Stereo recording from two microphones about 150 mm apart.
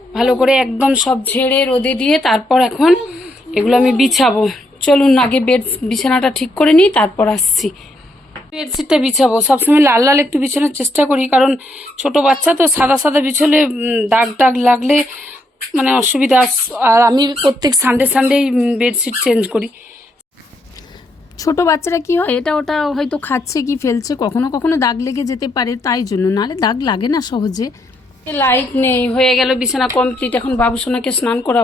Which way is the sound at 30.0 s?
10° left (ahead or behind).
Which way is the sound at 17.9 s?
10° right (ahead or behind).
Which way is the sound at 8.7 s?
5° right (ahead or behind).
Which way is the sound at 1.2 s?
10° left (ahead or behind).